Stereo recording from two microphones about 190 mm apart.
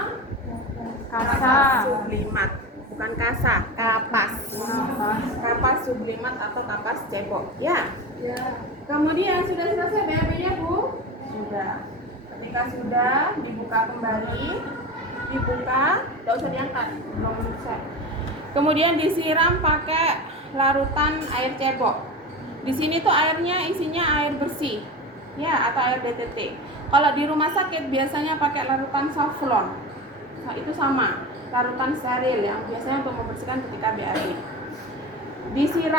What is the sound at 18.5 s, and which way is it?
A woman's voice, 30° right (ahead or behind).